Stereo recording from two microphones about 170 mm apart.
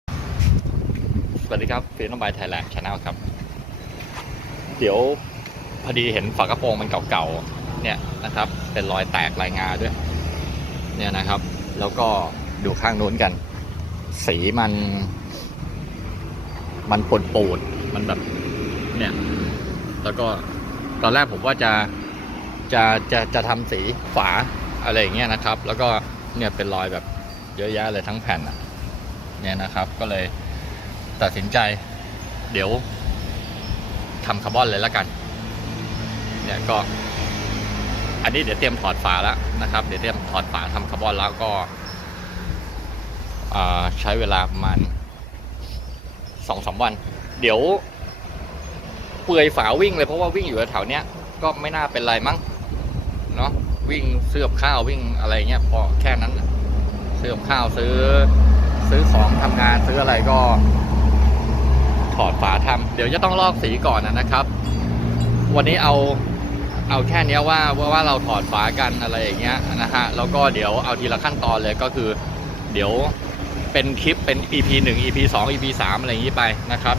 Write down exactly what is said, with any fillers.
สวัสดีครับฟิล์มน้องบายไทยแลนด์ชาแนลครับเดี๋ยวพอดีเห็นฝากระโปรงมันเก่าๆเนี่ยนะครับเป็นรอยแตกลายงาด้วยเนี่ยนะครับแล้วก็ดูข้างนู้นกันสีมันมันปูดปูดมันแบบเนี่ยแล้วก็ตอนแรกผมว่าจะจะจะจะทำสีฝาอะไรอย่างเงี้ยนะครับแล้วก็เนี่ยเป็นรอยแบบเยอะแยะเลยทั้งแผ่นอ่ะเนี่ยนะครับก็เลยตัดสินใจเดี๋ยวทำคาร์บอนเลยแล้วกันเนี่ยก็อันนี้เดี๋ยวเตรียมถอดฝาแล้วนะครับเดี๋ยวเตรียมถอดฝาทำคาร์บอนแล้วก็ใช้เวลาประมาณ สองถึงสาม วันเดี๋ยวเปื่อยฝาวิ่งเลยเพราะว่าวิ่งอยู่แถวเนี้ยก็ไม่น่าเป็นไรมั้งเนาะวิ่งเสื้อข้าววิ่งอะไรเงี้ยพอแค่นั้นเสื้อข้าวซื้อซื้อของทำงานซื้ออะไรก็ถอดฝาทำเดี๋ยวจะต้องลอกสีก่อนนะครับวันนี้เอาเอาแค่นี้ว่าว่าเราถอดฝากันอะไรอย่างเงี้ยนะฮะแล้วก็เดี๋ยวเอาทีละขั้นตอนเลยก็คือเดี๋ยวเป็นคลิปเป็น อี พี หนึ่ง อี พี สอง อี พี สามอะไรอย่างนี้ไปนะครับ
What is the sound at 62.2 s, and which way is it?
Speech, 10° left (ahead or behind).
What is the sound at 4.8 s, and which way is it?
Speech, 15° right (ahead or behind).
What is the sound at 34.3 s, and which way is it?
Speech, centre (ahead or behind).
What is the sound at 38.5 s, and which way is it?
Speech, centre (ahead or behind).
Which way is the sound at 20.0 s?
Centre (ahead or behind).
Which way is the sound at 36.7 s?
5° left (ahead or behind).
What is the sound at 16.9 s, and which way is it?
Speech, 15° left (ahead or behind).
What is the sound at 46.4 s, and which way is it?
Speech, centre (ahead or behind).